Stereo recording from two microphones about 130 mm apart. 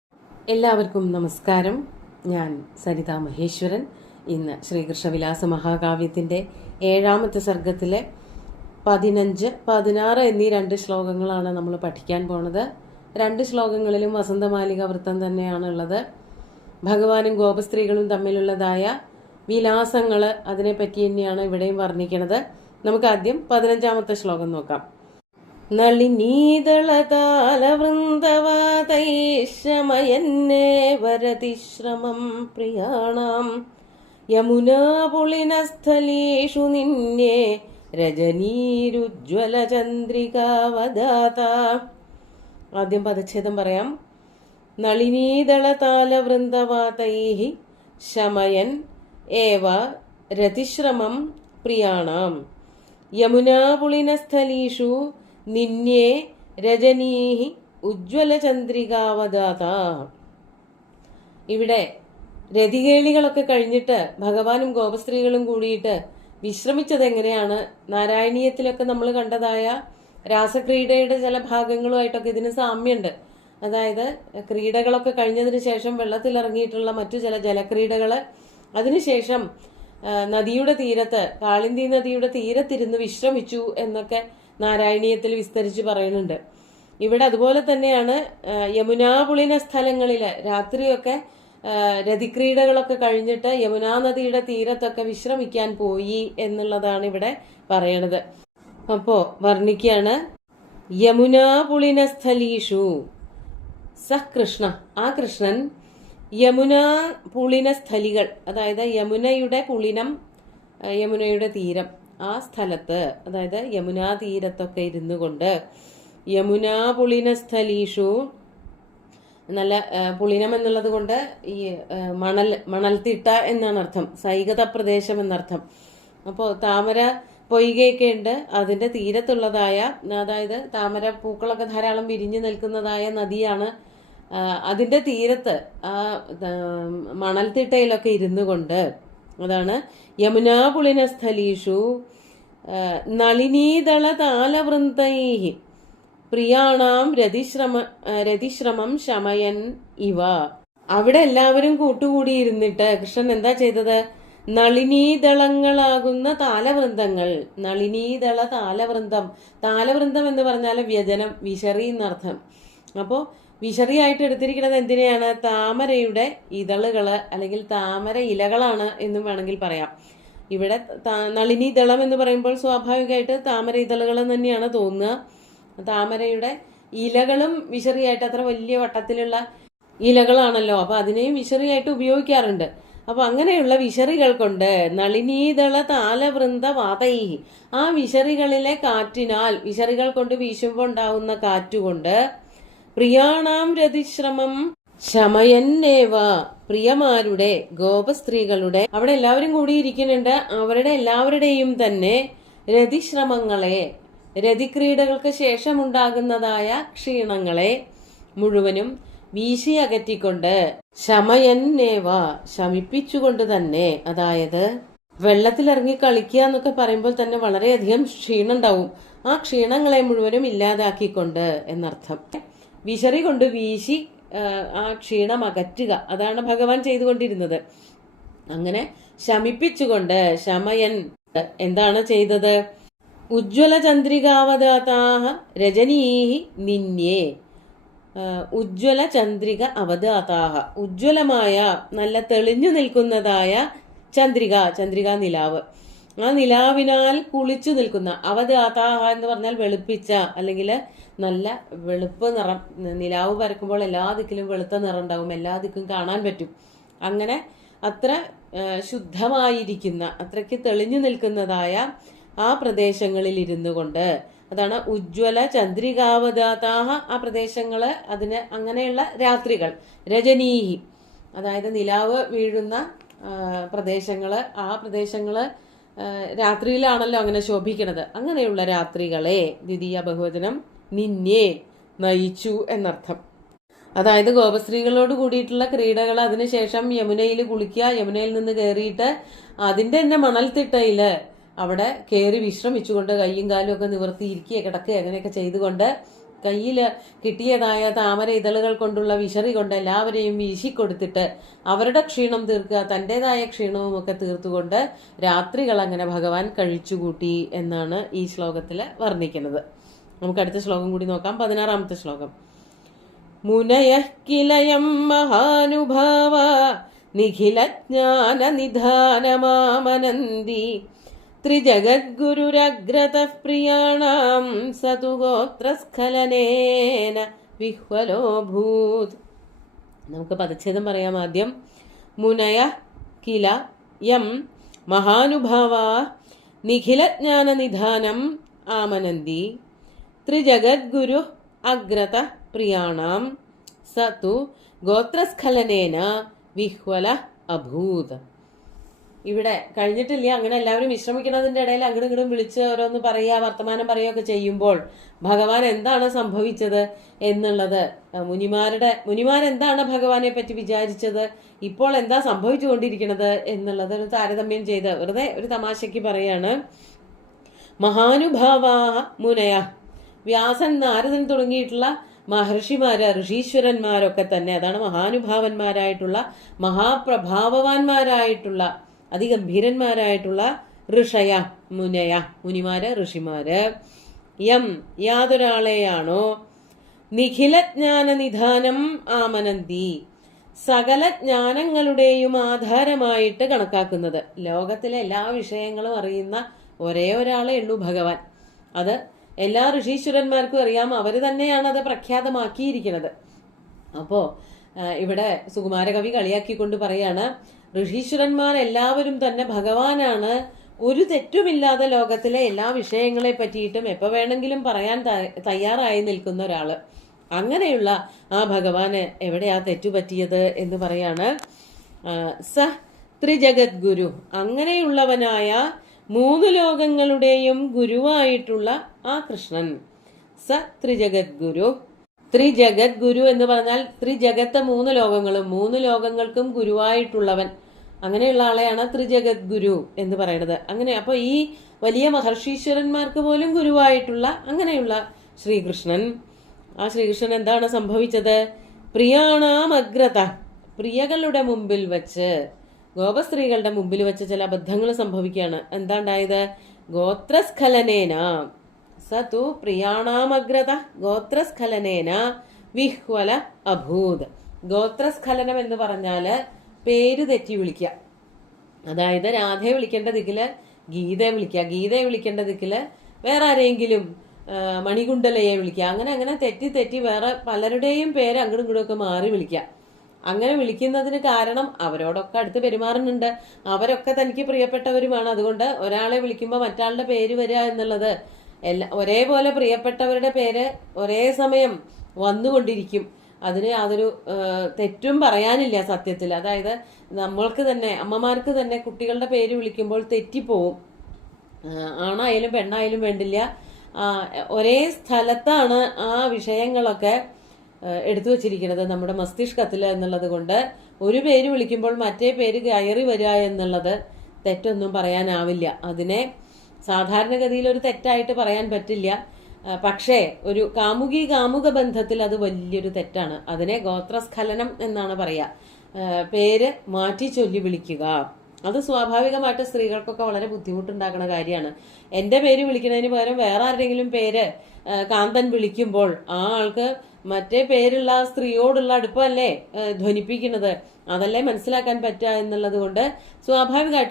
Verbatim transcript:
എല്ലാവർക്കും നമസ്കാരം. ഞാൻ സരിത മഹേശ്വരൻ. ഇന്ന് ശ്രീകൃഷ്ണവിലാസ മഹാകാവ്യത്തിൻ്റെ ഏഴാമത്തെ സർഗത്തിലെ പതിനഞ്ച് പതിനാറ് എന്നീ രണ്ട് ശ്ലോകങ്ങളാണ് നമ്മൾ പഠിക്കാൻ പോണത്. രണ്ട് ശ്ലോകങ്ങളിലും വസന്തമാലിക വൃത്തം തന്നെയാണുള്ളത്. ഭഗവാനും ഗോപസ്ത്രീകളും തമ്മിലുള്ളതായ വിലാസങ്ങൾ അതിനെപ്പറ്റി തന്നെയാണ് ഇവിടെയും വർണ്ണിക്കുന്നത്. നമുക്ക് ആദ്യം പതിനഞ്ചാമത്തെ ശ്ലോകം നോക്കാം. നളിനീദളതാലവൃന്ദവാതൈശ്രമയന്നേ വരതിശ്രമം പ്രിയാണാം യമുനാപുളിനസ്ഥലേഷു നിന്നേ രജനീരുജ്വലചന്ദ്രികാവദാത. ആദ്യം പദച്ഛേദം പറയാം. നളിനീദളതാലവൃന്ദവാതൈഃ ശമയൻ ഏവ രതിശ്രമം പ്രിയാണാം യമുനാപുളിനസ്ഥലീഷു നിന്യേ രജനീഃ ഉജ്ജ്വലചന്ദ്രികാവദാത. ഇവിടെ രതികേളികളൊക്കെ കഴിഞ്ഞിട്ട് ഭഗവാനും ഗോപസ്ത്രീകളും കൂടിയിട്ട് വിശ്രമിച്ചത് എങ്ങനെയാണ്? നാരായണീയത്തിലൊക്കെ നമ്മൾ കണ്ടതായ രാസക്രീഡയുടെ ചില ഭാഗങ്ങളുമായിട്ടൊക്കെ ഇതിന് സാമ്യമുണ്ട്. അതായത് ക്രീഡകളൊക്കെ കഴിഞ്ഞതിന് ശേഷം വെള്ളത്തിലിറങ്ങിയിട്ടുള്ള മറ്റു ചില ജലക്രീഡകള്, അതിനുശേഷം നദിയുടെ തീരത്ത് കാളിന്തി നദിയുടെ തീരത്തിരുന്ന് വിശ്രമിച്ചു എന്നൊക്കെ നാരായണീയത്തിൽ വിസ്തരിച്ച് പറയുന്നുണ്ട്. ഇവിടെ അതുപോലെ തന്നെയാണ് യമുനാപുളിന സ്ഥലങ്ങളില് രാത്രിയൊക്കെ രതിക്രീഡകളൊക്കെ കഴിഞ്ഞിട്ട് യമുനാ നദിയുടെ തീരത്തൊക്കെ വിശ്രമിക്കാൻ പോയി എന്നുള്ളതാണ് ഇവിടെ പറയണത്. അപ്പോ വർണ്ണിക്കുകയാണ്. യമുനാപുളിന സ്ഥലീഷു സഹ് കൃഷ്ണ, ആ കൃഷ്ണൻ യമുനാ പുളിന സ്ഥലികൾ, അതായത് യമുനയുടെ പുളിനം, യമുനയുടെ തീരം, ആ സ്ഥലത്ത്, അതായത് യമുനാ തീരത്തൊക്കെ ഇരുന്നു കൊണ്ട് യമുനാ പുളിന സ്ഥലീഷു, നല്ല പുളിനം എന്നുള്ളത് കൊണ്ട് ഈ മണൽ മണൽത്തിട്ട എന്നാണ് അർത്ഥം, സൈകത പ്രദേശം എന്നർത്ഥം. അപ്പോൾ താമര പൊയ്കയൊക്കെ ഉണ്ട്, അതിന്റെ തീരത്തുള്ളതായ, അതായത് താമര പൂക്കളൊക്കെ ധാരാളം വിരിഞ്ഞു നിൽക്കുന്നതായ നദിയാണ്. അതിന്റെ തീരത്ത് ആ മണൽത്തിട്ടയിലൊക്കെ ഇരുന്നു കൊണ്ട്, അതാണ് യമുനാ പുളിന സ്ഥലീഷു നളിനീദള താലവൃന്ദൈഃ പ്രിയാണാം രതിശ്രമ രതിശ്രമം ശമയൻ ഇവ. അവിടെ എല്ലാവരും കൂട്ടുകൂടി ഇരുന്നിട്ട് കൃഷ്ണൻ എന്താ ചെയ്തത്? നളിനീദളങ്ങളാകുന്ന താലവൃന്ദങ്ങൾ, നളിനീദള താലവൃന്ദം, താലവൃന്ദം എന്ന് പറഞ്ഞാൽ വ്യജനം, വിശറി എന്നർത്ഥം. അപ്പോ വിശറിയായിട്ട് എടുത്തിരിക്കുന്നത് എന്തിനെയാണ്? താമരയുടെ ഇതളുകള് അല്ലെങ്കിൽ താമര ഇലകളാണ് എന്നും വേണമെങ്കിൽ പറയാം. ഇവിടെ നളിനീദളം എന്ന് പറയുമ്പോൾ സ്വാഭാവികമായിട്ട് താമര ഇതളുകൾ തന്നെയാണ് തോന്നുക. താമരയുടെ ഇലകളും വിശറിയായിട്ട്, അത്ര വലിയ വട്ടത്തിലുള്ള ഇലകളാണല്ലോ, അപ്പൊ അതിനെയും വിശറിയായിട്ട് ഉപയോഗിക്കാറുണ്ട്. അപ്പൊ അങ്ങനെയുള്ള വിശറികൾ കൊണ്ട് നളിനീദള താലവൃന്ദ വാതൈഃ, ആ വിശറികളിലെ കാറ്റിനാൽ, വിശറികൾ കൊണ്ട് വീശുമ്പോൾ ഉണ്ടാവുന്ന കാറ്റുകൊണ്ട് പ്രിയാണാം രതിശ്രമം ശമയന്നേവ, പ്രിയമാരുടെ ഗോപസ്ത്രീകളുടെ, അവിടെ എല്ലാവരും കൂടി ഇരിക്കുന്നുണ്ട്, അവരുടെ എല്ലാവരുടെയും തന്നെ രതിശ്രമങ്ങളെ, രതിക്രീഡകൾക്ക് ശേഷമുണ്ടാകുന്നതായ ക്ഷീണങ്ങളെ മുഴുവനും വീശി അകറ്റിക്കൊണ്ട് ശമയന്നേവ, ശമിപ്പിച്ചുകൊണ്ട് തന്നെ, അതായത് വെള്ളത്തിലിറങ്ങി കളിക്കുക എന്നൊക്കെ പറയുമ്പോൾ തന്നെ വളരെയധികം ക്ഷീണം ഉണ്ടാവും, ആ ക്ഷീണങ്ങളെ മുഴുവനും ഇല്ലാതാക്കിക്കൊണ്ട് എന്നർത്ഥം. വിശറി കൊണ്ട് വീശി ആ ക്ഷീണം അകറ്റുക, അതാണ് ഭഗവാൻ ചെയ്തുകൊണ്ടിരുന്നത്. അങ്ങനെ ശമിപ്പിച്ചുകൊണ്ട് ശമയൻ എന്താണ് ചെയ്തത്? ഉജ്ജ്വല ചന്ദ്രികാവദാതാഃ രജനീഃ നിന്യേ, ഉജ്ജ്വല ചന്ദ്രിക അവദാതാഃ, ഉജ്ജ്വലമായ നല്ല തെളിഞ്ഞു നിൽക്കുന്നതായ ചന്ദ്രിക, ചന്ദ്രിക നിലാവ്, ആ നിലാവിനാൽ കുളിച്ചു നിൽക്കുന്ന, അവദാതാഃ എന്ന് പറഞ്ഞാൽ വെളുപ്പിച്ച, അല്ലെങ്കിൽ നല്ല വെളുപ്പ് നിറം. നിലാവ് പരക്കുമ്പോൾ എല്ലാ ദിക്കിലും വെളുത്ത നിറം ഉണ്ടാവും, എല്ലാ ദിക്കും കാണാൻ പറ്റും. അങ്ങനെ അത്ര ശുദ്ധമായിരിക്കുന്ന, അത്രയ്ക്ക് തെളിഞ്ഞു നിൽക്കുന്നതായ ആ പ്രദേശങ്ങളിൽ ഇരുന്നു കൊണ്ട്, അതാണ് ഉജ്ജ്വല ചന്ദ്രികാവദാതാഃ, ആ പ്രദേശങ്ങള്, അതിന് അങ്ങനെയുള്ള രാത്രികൾ. രജനീഹി, അതായത് നിലാവ് വീഴുന്ന പ്രദേശങ്ങള്, ആ പ്രദേശങ്ങള് രാത്രിയിലാണല്ലോ അങ്ങനെ ശോഭിക്കുന്നത്. അങ്ങനെയുള്ള രാത്രികളെ, ദ്വിതീയ ബഹുവചനം നിന്നെ, നയിച്ചു എന്നർത്ഥം. അതായത് ഗോപസ്ത്രീകളോട് കൂടിയിട്ടുള്ള ക്രീഡകൾ, അതിനുശേഷം യമുനയിൽ കുളിക്കുക, യമുനയിൽ നിന്ന് കയറിയിട്ട് അതിന്റെ തന്നെ മണൽത്തിട്ടയില് അവിടെ കയറി വിശ്രമിച്ചുകൊണ്ട് കയ്യും കാലും ഒക്കെ നിവർത്തിയിരിക്കുക, കിടക്കുക, അങ്ങനെയൊക്കെ ചെയ്തുകൊണ്ട് കയ്യില് കിട്ടിയതായ താമര ഇതളുകൾ കൊണ്ടുള്ള വിശറി കൊണ്ട് എല്ലാവരെയും വീശിക്കൊടുത്തിട്ട് അവരുടെ ക്ഷീണം തീർക്കുക, തൻ്റെതായ ക്ഷീണവും ഒക്കെ തീർത്തുകൊണ്ട് രാത്രികൾ അങ്ങനെ ഭഗവാൻ കഴിച്ചുകൂട്ടി എന്നാണ് ഈ ശ്ലോകത്തിൽ വർണ്ണിക്കുന്നത്. നമുക്ക് അടുത്ത ശ്ലോകം കൂടി നോക്കാം. പതിനാറാമത്തെ ശ്ലോകം. മുനയഃ കിലയം മഹാനുഭാവ നിഖിലജ്ഞാന നിധാനമാമനന്തി ത്രിജഗദ്ഗുരുരഗ്രതഃ പ്രിയാണാം സതു ഗോത്രസ്ഖലനേന വിഹ്വലോഭൂത്. നമുക്ക് പദച്ഛേദം പറയാം ആദ്യം. മുനയഃ കില യം മഹാനുഭാവാ നിഖിലജ്ഞാന നിധാനം ആമനന്തി ത്രിജഗദ്ഗുരു അഗ്രത പ്രിയാണാം സതു ഗോത്രസ്ഖലനേന വിഹ്വല അഭൂത്. ഇവിടെ കഴിഞ്ഞിട്ടില്ല. അങ്ങനെ എല്ലാവരും വിശ്രമിക്കുന്നതിന്റെ ഇടയിൽ അങ്ങോട്ടും ഇങ്ങോട്ടും വിളിച്ച് ഓരോന്ന് പറയുക, വർത്തമാനം പറയുകയൊക്കെ ചെയ്യുമ്പോൾ ഭഗവാൻ എന്താണ് സംഭവിച്ചത് എന്നുള്ളത്, മുനിമാരുടെ മുനിമാരെന്താണ് ഭഗവാനെ പറ്റി വിചാരിച്ചത്, ഇപ്പോൾ എന്താ സംഭവിച്ചുകൊണ്ടിരിക്കുന്നത് എന്നുള്ളത് ഒരു താരതമ്യം ചെയ്ത് വെറുതെ ഒരു തമാശയ്ക്ക് പറയാണ്. മഹാനുഭാവാ മുനയ, വ്യാസൻ, നാരദൻ തുടങ്ങിയിട്ടുള്ള മഹർഷിമാര്, ഋഷീശ്വരന്മാരൊക്കെ തന്നെ, അതാണ് മഹാനുഭാവന്മാരായിട്ടുള്ള, മഹാപ്രഭാവവാന്മാരായിട്ടുള്ള, അതിഗംഭീരന്മാരായിട്ടുള്ള ഋഷയ മുനയ, മുനിമാര്, ഋഷിമാര്. യം, യാതൊരാളെയാണോ, നിഖിലജ്ഞാന നിധാനം ആമനന്തി, സകല ജ്ഞാനങ്ങളുടെയും ആധാരമായിട്ട് കണക്കാക്കുന്നത്. ലോകത്തിലെ എല്ലാ വിഷയങ്ങളും അറിയുന്ന ഒരേ ഒരാളേ ഉള്ളൂ ഭഗവാൻ. അത് എല്ലാ ഋഷീശ്വരന്മാർക്കും അറിയാം. അവർ തന്നെയാണ് അത് പ്രഖ്യാതമാക്കിയിരിക്കുന്നത്. അപ്പോ ഇവിടെ സുകുമാരകവി കളിയാക്കിക്കൊണ്ട് പറയാണ്, ഋഷീശ്വരന്മാരെല്ലാവരും തന്നെ ഭഗവാനാണ് ഒരു തെറ്റുമില്ലാതെ ലോകത്തിലെ എല്ലാ വിഷയങ്ങളെ പറ്റിയിട്ടും എപ്പോ വേണമെങ്കിലും പറയാൻ തയ്യാറായി നിൽക്കുന്ന ഒരാള്. അങ്ങനെയുള്ള ആ ഭഗവാന് എവിടെയാ തെറ്റുപറ്റിയത് എന്ന് പറയാണ്. സ ത്രിജഗദ്ഗുരു, അങ്ങനെയുള്ളവനായ മൂന്ന് ലോകങ്ങളുടെയും ഗുരുവായിട്ടുള്ള ആ കൃഷ്ണൻ. സ ത്രിജഗദ്ഗുരു. ത്രിജഗദ്ഗുരു എന്ന് പറഞ്ഞാൽ ത്രിജഗത്ത്, മൂന്ന് ലോകങ്ങളും, മൂന്ന് ലോകങ്ങൾക്കും ഗുരുവായിട്ടുള്ളവൻ, അങ്ങനെയുള്ള ആളെയാണ് ത്രിജഗദ്ഗുരു എന്ന് പറയുന്നത്. അങ്ങനെ അപ്പൊ ഈ വലിയ മഹർഷീശ്വരന്മാർക്ക് പോലും ഗുരുവായിട്ടുള്ള അങ്ങനെയുള്ള ശ്രീകൃഷ്ണൻ. ആ ശ്രീകൃഷ്ണൻ എന്താണ് സംഭവിച്ചത്? പ്രിയാണാം അഗ്രത, പ്രിയകളുടെ മുമ്പിൽ വെച്ച്, ഗോപസ്ത്രീകളുടെ മുമ്പിൽ വെച്ച് ചില അബദ്ധങ്ങൾ സംഭവിക്കുകയാണ്. എന്താണ്ടായത്? ഗോത്രസ്ഖലനേന സതു പ്രിയാണാമഗ്രത ഗോത്രസ്ഖലനേന വിഹ്വല അഭൂത്. ഗോത്രസ്ഖലനം എന്ന് പറഞ്ഞാല് പേര് തെറ്റി വിളിക്കുക. അതായത് രാധയെ വിളിക്കേണ്ട ദിക്കില് ഗീതയെ വിളിക്കുക, ഗീതയെ വിളിക്കേണ്ട ദിക്കില് വേറെ ആരെങ്കിലും മണികുണ്ടലയെ വിളിക്കുക. അങ്ങനെ അങ്ങനെ തെറ്റി തെറ്റി വേറെ പലരുടെയും പേര് അങ്ങോട്ടും ഇങ്ങോട്ടും ഒക്കെ മാറി വിളിക്കുക. അങ്ങനെ വിളിക്കുന്നതിന് കാരണം അവരോടൊക്കെ അടുത്ത് പെരുമാറുന്നുണ്ട്, അവരൊക്കെ തനിക്ക് പ്രിയപ്പെട്ടവരുമാണ്. അതുകൊണ്ട് ഒരാളെ വിളിക്കുമ്പോൾ മറ്റാളുടെ പേര് വരിക എന്നുള്ളത് എല്ലാ ഒരേപോലെ പ്രിയപ്പെട്ടവരുടെ പേര് ഒരേ സമയം വന്നുകൊണ്ടിരിക്കും. അതിന് യാതൊരു തെറ്റും പറയാനില്ല സത്യത്തിൽ. അതായത് നമ്മൾക്ക് തന്നെ, അമ്മമാർക്ക് തന്നെ കുട്ടികളുടെ പേര് വിളിക്കുമ്പോൾ തെറ്റിപ്പോവും. ആണായാലും പെണ്ണായാലും വേണ്ടില്ല, ഒരേ സ്ഥലത്താണ് ആ വിഷയങ്ങളൊക്കെ എടുത്തു വച്ചിരിക്കുന്നത് നമ്മുടെ മസ്തിഷ്കത്തിൽ എന്നുള്ളത് കൊണ്ട് ഒരു പേര് വിളിക്കുമ്പോൾ മറ്റേ പേര് കയറി വരിക എന്നുള്ളത് തെറ്റൊന്നും പറയാനാവില്ല. അതിനെ സാധാരണഗതിയിൽ ഒരു തെറ്റായിട്ട് പറയാൻ പറ്റില്ല. പക്ഷേ ഒരു കാമുകി കാമുക ബന്ധത്തിൽ അത് വലിയൊരു തെറ്റാണ്. അതിനെ ഗോത്രസ്ഖലനം എന്നാണ് പറയാ. പേര് മാറ്റി ചൊല്ലി വിളിക്കുക അത് സ്വാഭാവികമായിട്ട് സ്ത്രീകൾക്കൊക്കെ വളരെ ബുദ്ധിമുട്ടുണ്ടാക്കുന്ന കാര്യമാണ്. എന്റെ പേര് വിളിക്കുന്നതിന് പകരം വേറെ ആരുടെങ്കിലും പേര് കാന്തൻ വിളിക്കുമ്പോൾ ആ ആൾക്ക് മറ്റേ പേരുള്ള സ്ത്രീയോടുള്ള അടുപ്പമല്ലേ ധ്വനിപ്പിക്കുന്നത്, അതല്ലേ മനസ്സിലാക്കാൻ പറ്റുക എന്നുള്ളത് കൊണ്ട് സ്വാഭാവികമായിട്ട്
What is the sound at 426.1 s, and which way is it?
A woman's voice, 55° left (ahead or behind).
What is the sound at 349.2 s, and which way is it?
A woman's voice, 65° left (ahead or behind).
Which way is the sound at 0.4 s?
45° left (ahead or behind).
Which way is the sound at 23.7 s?
45° left (ahead or behind).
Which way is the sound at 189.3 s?
55° left (ahead or behind).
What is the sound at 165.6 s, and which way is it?
A woman's voice, 55° left (ahead or behind).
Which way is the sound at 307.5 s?
45° left (ahead or behind).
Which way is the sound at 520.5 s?
55° left (ahead or behind).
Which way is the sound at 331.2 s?
45° left (ahead or behind).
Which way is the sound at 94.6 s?
50° left (ahead or behind).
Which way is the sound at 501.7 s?
55° left (ahead or behind).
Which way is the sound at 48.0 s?
55° left (ahead or behind).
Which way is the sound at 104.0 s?
50° left (ahead or behind).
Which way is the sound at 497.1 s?
55° left (ahead or behind).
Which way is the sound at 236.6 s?
60° left (ahead or behind).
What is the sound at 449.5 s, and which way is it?
A woman's voice, 50° left (ahead or behind).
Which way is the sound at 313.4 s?
45° left (ahead or behind).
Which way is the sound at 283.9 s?
50° left (ahead or behind).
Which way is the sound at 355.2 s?
60° left (ahead or behind).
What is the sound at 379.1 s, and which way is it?
A woman's voice, 55° left (ahead or behind).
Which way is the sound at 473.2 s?
50° left (ahead or behind).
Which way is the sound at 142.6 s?
50° left (ahead or behind).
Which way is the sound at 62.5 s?
55° left (ahead or behind).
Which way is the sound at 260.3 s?
55° left (ahead or behind).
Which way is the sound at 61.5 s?
55° left (ahead or behind).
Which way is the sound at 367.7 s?
60° left (ahead or behind).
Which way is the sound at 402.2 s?
55° left (ahead or behind).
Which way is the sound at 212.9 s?
50° left (ahead or behind).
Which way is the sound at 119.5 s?
55° left (ahead or behind).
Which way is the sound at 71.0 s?
50° left (ahead or behind).